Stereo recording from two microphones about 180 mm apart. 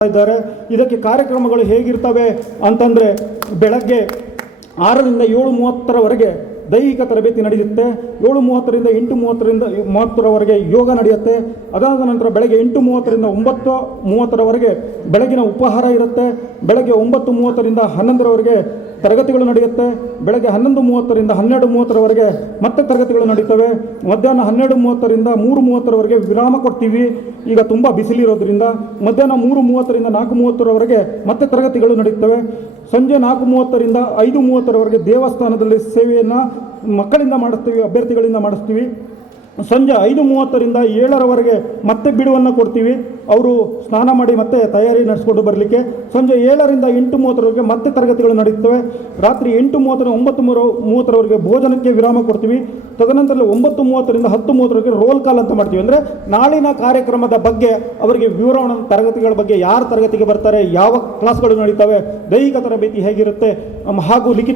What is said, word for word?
ಇದ್ದಾರೆ. ಇದಕ್ಕೆ ಕಾರ್ಯಕ್ರಮಗಳು ಹೇಗಿರ್ತವೆ ಅಂತಂದರೆ, ಬೆಳಗ್ಗೆ ಆರರಿಂದ ಏಳು ಮೂವತ್ತರವರೆಗೆ ದೈಹಿಕ ತರಬೇತಿ ನಡೆಯುತ್ತೆ. ಏಳು ಮೂವತ್ತರಿಂದ ಎಂಟು ಮೂವತ್ತರಿಂದ ಮೂವತ್ತರವರೆಗೆ ಯೋಗ ನಡೆಯುತ್ತೆ. ಅದಾದ ನಂತರ ಬೆಳಗ್ಗೆ ಎಂಟು ಮೂವತ್ತರಿಂದ ಒಂಬತ್ತು ಮೂವತ್ತರವರೆಗೆ ಬೆಳಗಿನ ಉಪಹಾರ ಇರುತ್ತೆ. ಬೆಳಗ್ಗೆ ಒಂಬತ್ತು ಮೂವತ್ತರಿಂದ ಹನ್ನೊಂದರವರೆಗೆ ತರಗತಿಗಳು ನಡೆಯುತ್ತೆ. ಬೆಳಗ್ಗೆ ಹನ್ನೊಂದು ಮೂವತ್ತರಿಂದ ಹನ್ನೆರಡು ಮೂವತ್ತರವರೆಗೆ ಮತ್ತೆ ತರಗತಿಗಳು ನಡೀತವೆ. ಮಧ್ಯಾಹ್ನ ಹನ್ನೆರಡು ಮೂವತ್ತರಿಂದ ಮೂರು ಮೂವತ್ತರವರೆಗೆ ವಿರಾಮ ಕೊಡ್ತೀವಿ. ಈಗ ತುಂಬ ಬಿಸಿಲಿರೋದ್ರಿಂದ ಮಧ್ಯಾಹ್ನ ಮೂರು ಮೂವತ್ತರಿಂದ ನಾಲ್ಕು ಮೂವತ್ತರವರೆಗೆ ಮತ್ತೆ ತರಗತಿಗಳು ನಡೆಯುತ್ತವೆ. ಸಂಜೆ ನಾಲ್ಕು ಮೂವತ್ತರಿಂದ ಐದು ಮೂವತ್ತರವರೆಗೆ ದೇವಸ್ಥಾನದಲ್ಲಿ ಸೇವೆಯನ್ನು ಮಕ್ಕಳಿಂದ ಮಾಡಿಸ್ತೀವಿ, ಅಭ್ಯರ್ಥಿಗಳಿಂದ ಮಾಡಿಸ್ತೀವಿ. ಸಂಜೆ ಐದು ಮೂವತ್ತರಿಂದ ಏಳರವರೆಗೆ ಮತ್ತೆ ಬಿಡುವನ್ನು ಕೊಡ್ತೀವಿ, ಅವರು ಸ್ನಾನ ಮಾಡಿ ಮತ್ತೆ ತಯಾರಿ ನಡೆಸ್ಕೊಂಡು ಬರಲಿಕ್ಕೆ. ಸಂಜೆ ಏಳರಿಂದ ಎಂಟು ಮೂವತ್ತರವರೆಗೆ ಮತ್ತೆ ತರಗತಿಗಳು ನಡೆಯುತ್ತವೆ. ರಾತ್ರಿ ಎಂಟು ಮೂವತ್ತರಿಂದ ಒಂಬತ್ತು ಮೂರು ಮೂವತ್ತರವರೆಗೆ ಭೋಜನಕ್ಕೆ ವಿರಾಮ ಕೊಡ್ತೀವಿ. ತದನಂತರ ಒಂಬತ್ತು ಮೂವತ್ತರಿಂದ ಹತ್ತು ಮೂವತ್ತರವರೆಗೆ ರೋಲ್ ಕಾಲ್ ಅಂತ ಮಾಡ್ತೀವಿ. ಅಂದರೆ ನಾಳಿನ ಕಾರ್ಯಕ್ರಮದ ಬಗ್ಗೆ ಅವರಿಗೆ ವಿವರಣೆ, ತರಗತಿಗಳ ಬಗ್ಗೆ, ಯಾರು ತರಗತಿಗೆ ಬರ್ತಾರೆ, ಯಾವ ಕ್ಲಾಸ್ಗಳು ನಡೀತವೆ, ದೈಹಿಕ ತರಬೇತಿ ಹೇಗಿರುತ್ತೆ ಹಾಗೂ ಲಿಖಿತ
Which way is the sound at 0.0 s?
40° left (ahead or behind).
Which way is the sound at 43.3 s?
40° left (ahead or behind).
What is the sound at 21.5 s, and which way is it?
A man's voice, 40° left (ahead or behind).